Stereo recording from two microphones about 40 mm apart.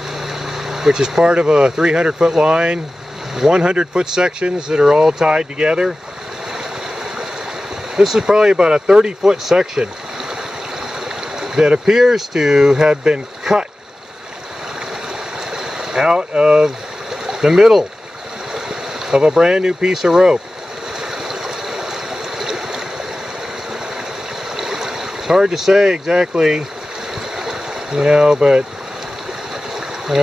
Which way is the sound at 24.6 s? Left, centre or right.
Centre.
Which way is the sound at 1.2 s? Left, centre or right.
Right.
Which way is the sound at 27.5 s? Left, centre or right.
Centre.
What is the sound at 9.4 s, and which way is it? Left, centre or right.
Stream, centre.